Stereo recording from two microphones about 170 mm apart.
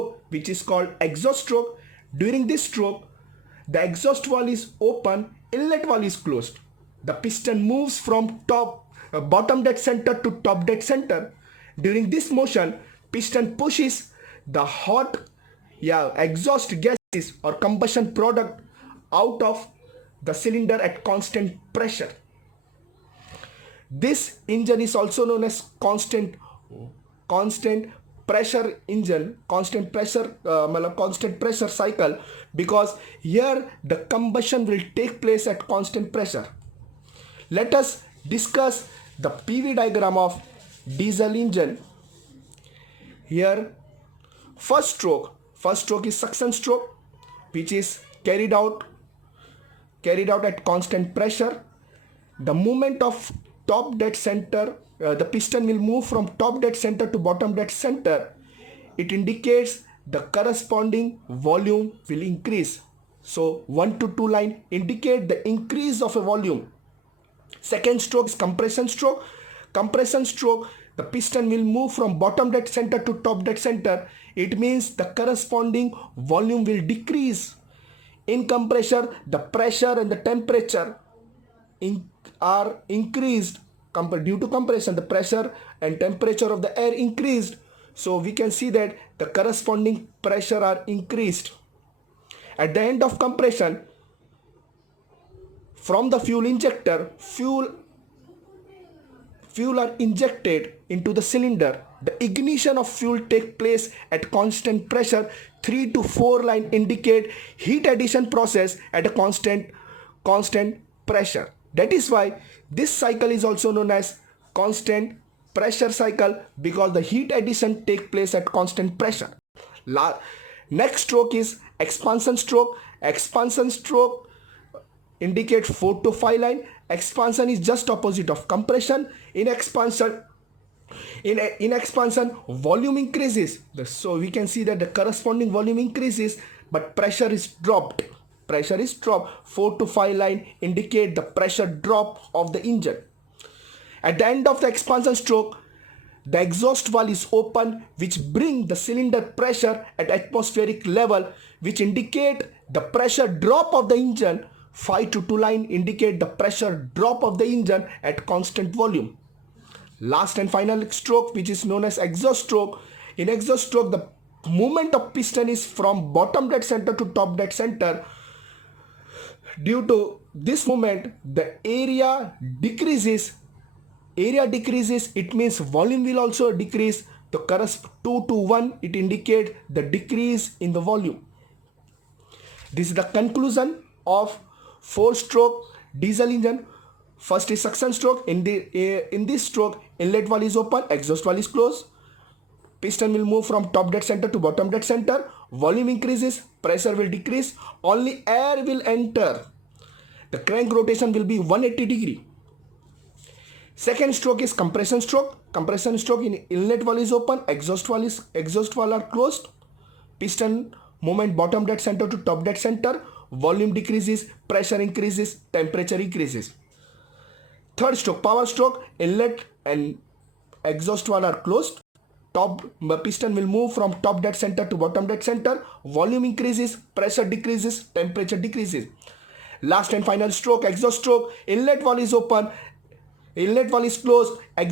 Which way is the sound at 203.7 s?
40° right (ahead or behind).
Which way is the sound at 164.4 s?
35° right (ahead or behind).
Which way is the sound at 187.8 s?
40° right (ahead or behind).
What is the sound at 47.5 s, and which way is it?
Speech, 40° right (ahead or behind).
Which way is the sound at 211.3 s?
35° right (ahead or behind).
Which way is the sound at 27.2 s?
45° right (ahead or behind).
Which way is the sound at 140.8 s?
35° right (ahead or behind).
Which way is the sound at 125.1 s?
40° right (ahead or behind).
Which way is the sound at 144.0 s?
40° right (ahead or behind).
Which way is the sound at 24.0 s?
50° right (ahead or behind).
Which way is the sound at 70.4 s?
40° right (ahead or behind).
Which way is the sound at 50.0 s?
35° right (ahead or behind).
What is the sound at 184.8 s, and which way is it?
Speech, 40° right (ahead or behind).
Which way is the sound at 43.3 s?
40° right (ahead or behind).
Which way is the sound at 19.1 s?
75° right (ahead or behind).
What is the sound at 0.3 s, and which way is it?
Speech, 50° right (ahead or behind).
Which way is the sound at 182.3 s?
40° right (ahead or behind).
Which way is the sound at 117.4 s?
40° right (ahead or behind).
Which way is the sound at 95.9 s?
45° right (ahead or behind).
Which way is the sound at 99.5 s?
40° right (ahead or behind).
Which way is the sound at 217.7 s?
40° right (ahead or behind).